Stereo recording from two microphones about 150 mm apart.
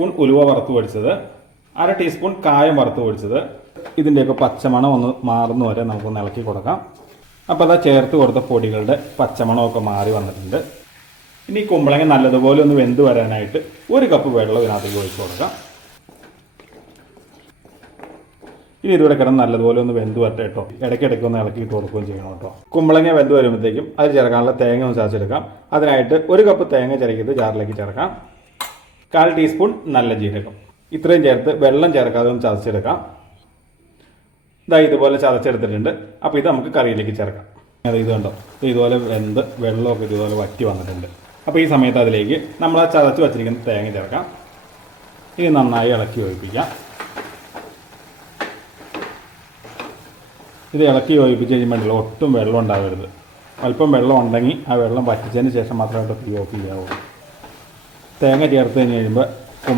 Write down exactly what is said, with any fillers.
Spoon ഉലുവ വറുത്ത് പൊടിച്ചത്, അര ടീസ്പൂൺ കായം വറുത്ത് പൊടിച്ചത്. ഇതിൻ്റെയൊക്കെ പച്ചമണം ഒന്ന് മാറുന്ന വരെ നമുക്കൊന്ന് ഇളക്കി കൊടുക്കാം. അപ്പോൾ അതാ ചേർത്ത് കൊടുത്ത പൊടികളുടെ പച്ചമണമൊക്കെ മാറി വന്നിട്ടുണ്ട്. ഇനി കുമ്പളങ്ങ നല്ലതുപോലെ ഒന്ന് വെന്ത് വരാനായിട്ട് ഒരു കപ്പ് വെള്ളം ഇതിനകത്തേക്ക് ഒഴിച്ച് കൊടുക്കാം. ഇനി ഇതുകൂടെ കിടന്ന് നല്ലതുപോലെ ഒന്ന് വെന്ത് വരട്ടെ കേട്ടോ. ഇടയ്ക്കിടയ്ക്ക് ഒന്ന് ഇളക്കിയിട്ട് കൊടുക്കുകയും ചെയ്യണം കേട്ടോ. കുമ്പളങ്ങ വെന്ത് വരുമ്പോഴത്തേക്കും അത് ചേർക്കാനുള്ള തേങ്ങ ഒന്ന് ചതച്ചെടുക്കാം. അതിനായിട്ട് ഒരു കപ്പ് തേങ്ങ ചിരകിയത് ജാറിലേക്ക് ചേർക്കാം. കാൽ ടീസ്പൂൺ നല്ല ജീരകം ഇത്രയും ചേർത്ത് വെള്ളം ചേർക്കാതെ ഒന്ന് ചതച്ചെടുക്കാം. ഇതാ ഇതുപോലെ ചതച്ചെടുത്തിട്ടുണ്ട്. അപ്പോൾ ഇത് നമുക്ക് കറിയിലേക്ക് ചേർക്കാം. അത് ഇത് കണ്ടോ, ഇതുപോലെ വെന്ത് വെള്ളമൊക്കെ ഇതുപോലെ വറ്റി വന്നിട്ടുണ്ട്. അപ്പോൾ ഈ സമയത്ത് അതിലേക്ക് നമ്മൾ ആ ചതച്ച് വച്ചിരിക്കുന്ന തേങ്ങ ചേർക്കാം. ഇനി നന്നായി ഇളക്കി യോജിപ്പിക്കാം. ഇത് ഇളക്കി യോജിപ്പിച്ച് കഴിയുമ്പോൾ ഒട്ടും വെള്ളം ഉണ്ടാവരുത്. അല്പം വെള്ളം ഉണ്ടെങ്കിൽ ആ വെള്ളം വറ്റിച്ചതിന് ശേഷം മാത്രമേ തീ ഓഫ് ചെയ്യാവുള്ളൂ. തേങ്ങ ചേർത്ത് കഴിഞ്ഞ് കഴിയുമ്പോൾ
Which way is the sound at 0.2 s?
55° right (ahead or behind).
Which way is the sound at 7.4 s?
40° right (ahead or behind).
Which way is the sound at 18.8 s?
35° right (ahead or behind).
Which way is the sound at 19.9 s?
40° right (ahead or behind).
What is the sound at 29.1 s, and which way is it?
A man's voice, 45° right (ahead or behind).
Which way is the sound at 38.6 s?
50° right (ahead or behind).